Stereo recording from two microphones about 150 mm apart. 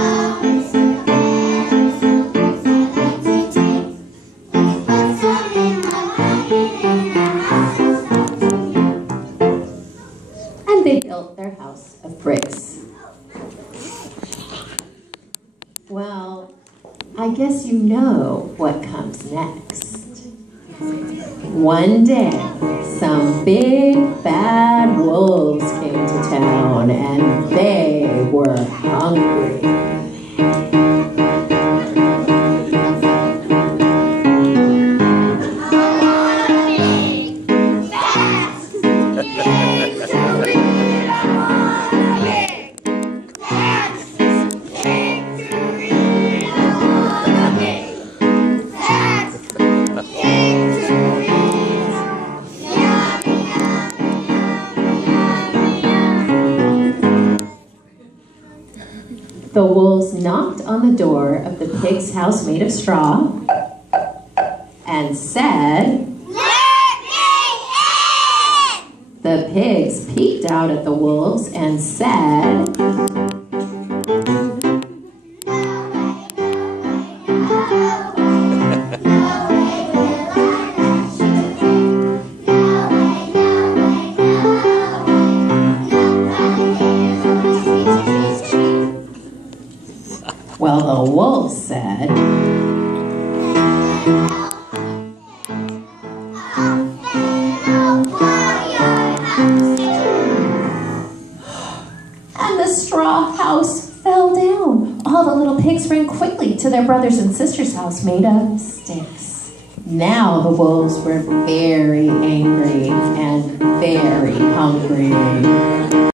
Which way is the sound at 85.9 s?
15° right (ahead or behind).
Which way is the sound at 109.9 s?
5° right (ahead or behind).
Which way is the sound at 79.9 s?
50° right (ahead or behind).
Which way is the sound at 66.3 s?
Centre (ahead or behind).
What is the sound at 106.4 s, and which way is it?
A woman's voice, centre (ahead or behind).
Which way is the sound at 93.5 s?
60° right (ahead or behind).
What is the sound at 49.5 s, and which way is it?
Music, 60° right (ahead or behind).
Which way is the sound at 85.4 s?
55° right (ahead or behind).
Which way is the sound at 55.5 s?
55° right (ahead or behind).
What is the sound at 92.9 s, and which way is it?
Music, 50° right (ahead or behind).